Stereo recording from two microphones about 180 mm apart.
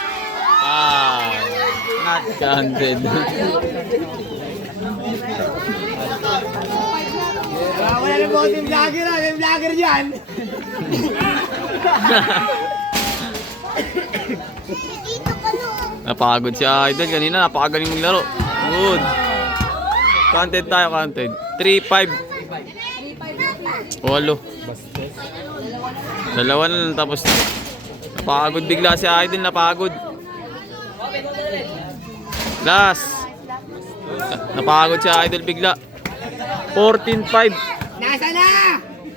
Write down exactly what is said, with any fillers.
Ah, not counted. Wala na po yung vlogger na, yung vlogger dyan. Napakagod si Idol kanina, napakagaling maglaro. Good. Counted tayo, counted. three five. Walo. Dalawa na lang tapos. Napakagod bigla si Idol, napakagod. Last. Napakagod si Idol bigla. fourteen five. Nasa na?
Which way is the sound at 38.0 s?
45° right (ahead or behind).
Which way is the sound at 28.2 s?
5° left (ahead or behind).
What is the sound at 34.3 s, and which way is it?
Speech, 5° left (ahead or behind).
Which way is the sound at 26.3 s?
10° left (ahead or behind).